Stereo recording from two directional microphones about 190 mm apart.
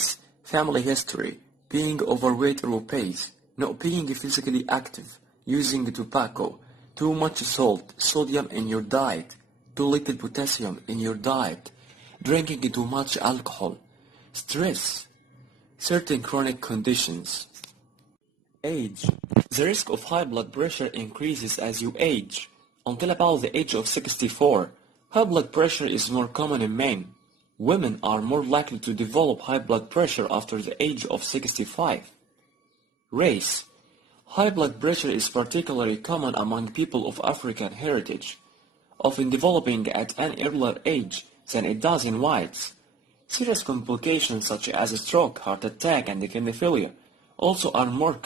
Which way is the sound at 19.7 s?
35° right (ahead or behind).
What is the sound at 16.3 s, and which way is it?
A man's voice, 25° right (ahead or behind).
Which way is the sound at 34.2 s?
25° right (ahead or behind).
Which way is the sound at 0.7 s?
15° right (ahead or behind).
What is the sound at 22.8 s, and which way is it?
A man's voice, 35° right (ahead or behind).